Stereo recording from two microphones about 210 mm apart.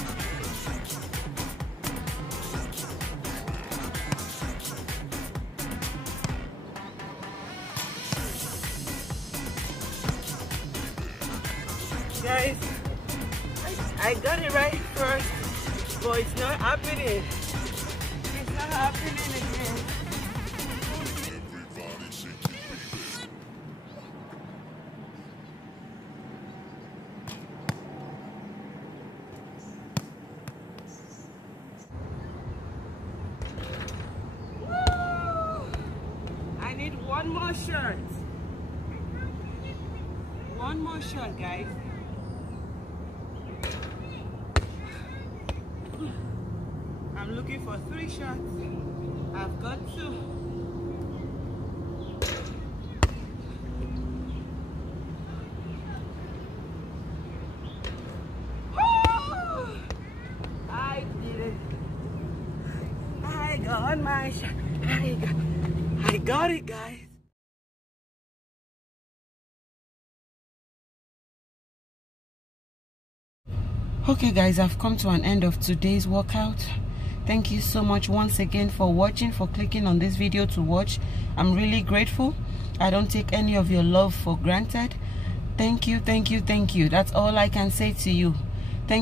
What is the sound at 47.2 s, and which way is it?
Speech, 5° right (ahead or behind).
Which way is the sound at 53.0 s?
5° left (ahead or behind).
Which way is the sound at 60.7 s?
5° left (ahead or behind).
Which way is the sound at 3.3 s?
Centre (ahead or behind).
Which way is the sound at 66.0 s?
5° left (ahead or behind).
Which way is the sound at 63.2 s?
10° left (ahead or behind).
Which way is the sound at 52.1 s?
15° left (ahead or behind).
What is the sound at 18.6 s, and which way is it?
Music, centre (ahead or behind).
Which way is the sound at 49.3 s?
5° right (ahead or behind).